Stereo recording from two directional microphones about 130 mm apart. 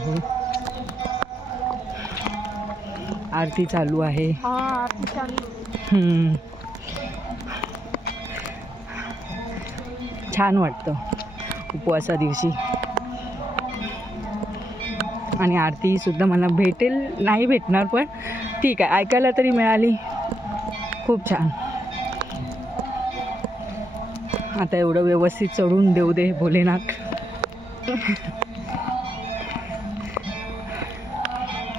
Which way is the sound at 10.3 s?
20° right (ahead or behind).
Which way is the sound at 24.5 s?
20° right (ahead or behind).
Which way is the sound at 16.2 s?
15° right (ahead or behind).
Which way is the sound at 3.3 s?
20° right (ahead or behind).